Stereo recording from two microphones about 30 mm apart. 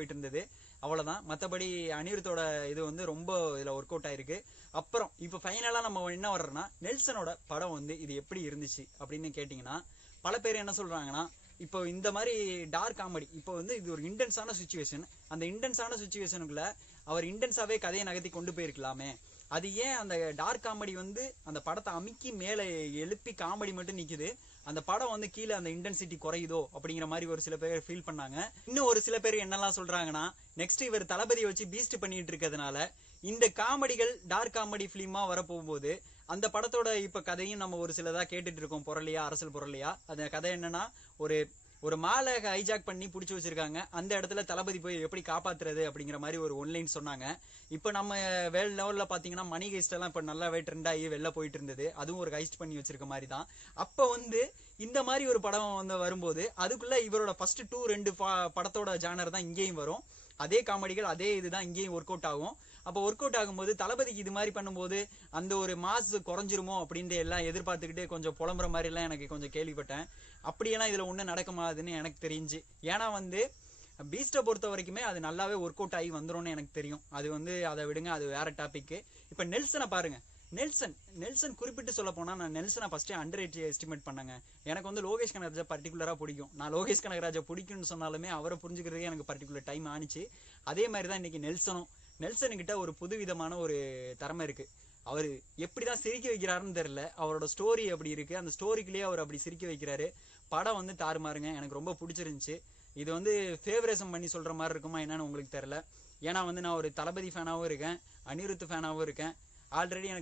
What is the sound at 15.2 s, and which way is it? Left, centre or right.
A man's voice, left.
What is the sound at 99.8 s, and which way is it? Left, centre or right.
Speech, left.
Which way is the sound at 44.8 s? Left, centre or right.
Left.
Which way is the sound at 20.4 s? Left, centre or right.
Left.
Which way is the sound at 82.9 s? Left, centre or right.
Left.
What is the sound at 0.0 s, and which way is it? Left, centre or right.
A man's voice, left.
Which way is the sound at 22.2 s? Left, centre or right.
Left.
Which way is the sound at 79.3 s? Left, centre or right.
Left.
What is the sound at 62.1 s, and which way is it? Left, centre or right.
Speech, left.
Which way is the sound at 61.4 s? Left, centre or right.
Left.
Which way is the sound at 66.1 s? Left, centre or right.
Left.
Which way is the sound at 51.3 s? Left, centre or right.
Left.